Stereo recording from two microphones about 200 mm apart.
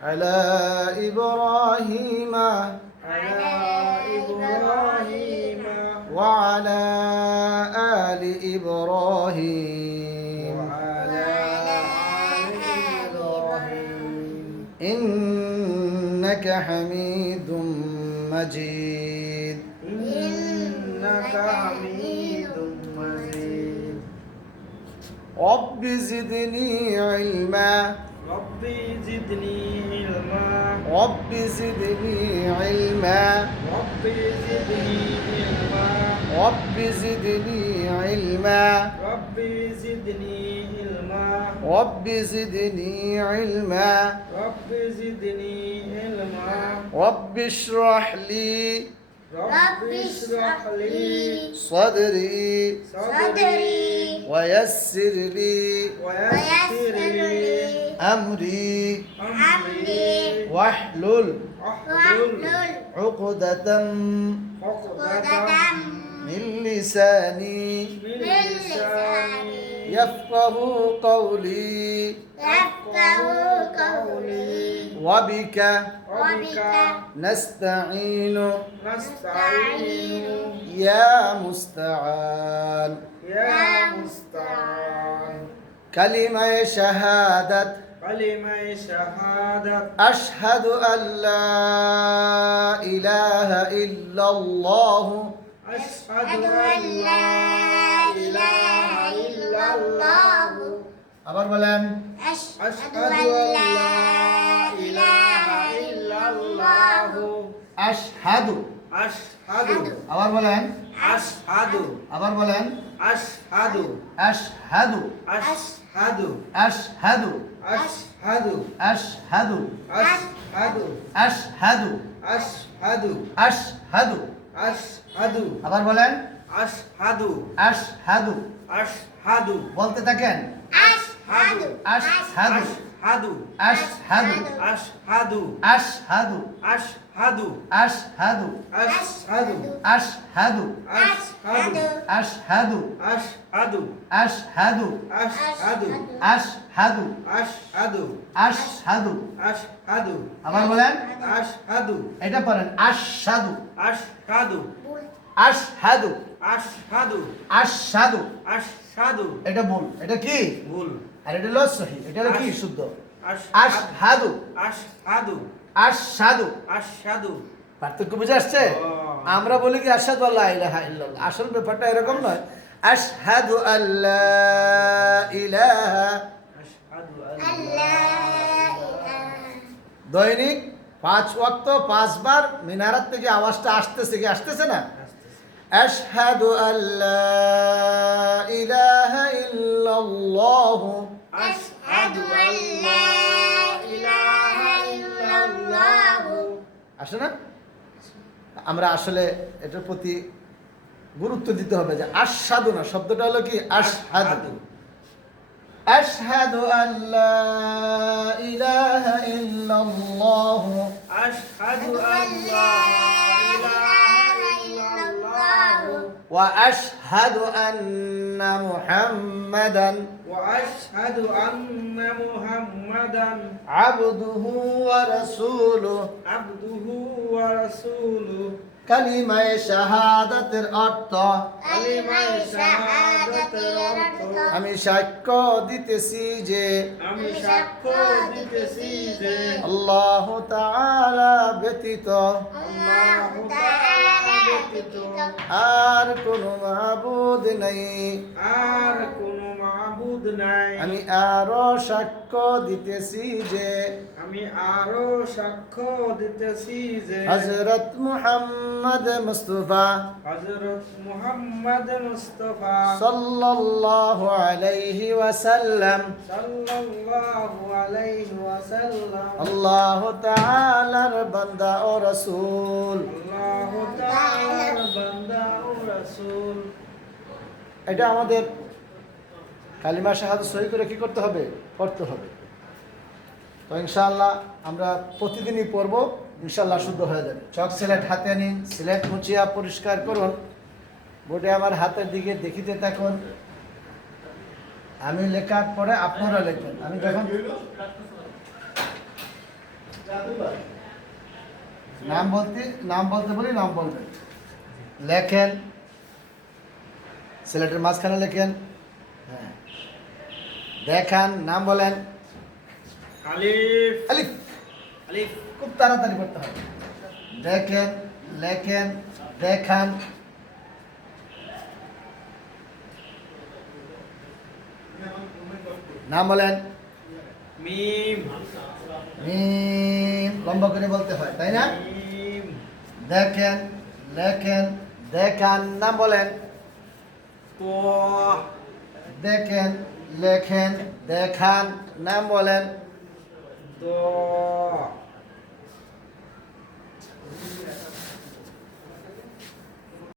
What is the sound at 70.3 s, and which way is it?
Speech, 10° right (ahead or behind).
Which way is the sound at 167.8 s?
10° right (ahead or behind).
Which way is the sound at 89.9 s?
10° right (ahead or behind).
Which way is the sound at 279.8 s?
10° right (ahead or behind).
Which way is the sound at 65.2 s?
40° left (ahead or behind).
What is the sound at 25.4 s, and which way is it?
Speech, 10° right (ahead or behind).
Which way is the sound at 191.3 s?
40° left (ahead or behind).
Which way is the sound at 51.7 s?
5° right (ahead or behind).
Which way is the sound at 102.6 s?
40° left (ahead or behind).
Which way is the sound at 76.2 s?
50° left (ahead or behind).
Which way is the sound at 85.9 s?
10° right (ahead or behind).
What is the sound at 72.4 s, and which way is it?
Music, 55° left (ahead or behind).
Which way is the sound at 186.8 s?
10° right (ahead or behind).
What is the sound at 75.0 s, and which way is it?
Speech, 10° right (ahead or behind).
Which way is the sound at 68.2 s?
50° left (ahead or behind).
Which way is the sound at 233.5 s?
40° left (ahead or behind).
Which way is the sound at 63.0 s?
5° right (ahead or behind).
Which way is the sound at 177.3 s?
40° left (ahead or behind).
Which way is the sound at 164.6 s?
35° left (ahead or behind).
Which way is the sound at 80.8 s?
10° right (ahead or behind).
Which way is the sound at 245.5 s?
10° right (ahead or behind).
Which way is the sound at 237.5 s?
45° left (ahead or behind).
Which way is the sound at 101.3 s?
10° right (ahead or behind).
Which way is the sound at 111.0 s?
35° left (ahead or behind).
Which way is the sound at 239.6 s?
10° right (ahead or behind).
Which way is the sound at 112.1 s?
10° right (ahead or behind).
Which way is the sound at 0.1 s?
10° right (ahead or behind).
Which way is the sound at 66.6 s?
5° right (ahead or behind).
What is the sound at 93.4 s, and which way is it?
Mantra, 10° right (ahead or behind).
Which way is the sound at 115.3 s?
35° left (ahead or behind).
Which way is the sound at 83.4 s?
50° left (ahead or behind).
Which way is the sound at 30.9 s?
10° right (ahead or behind).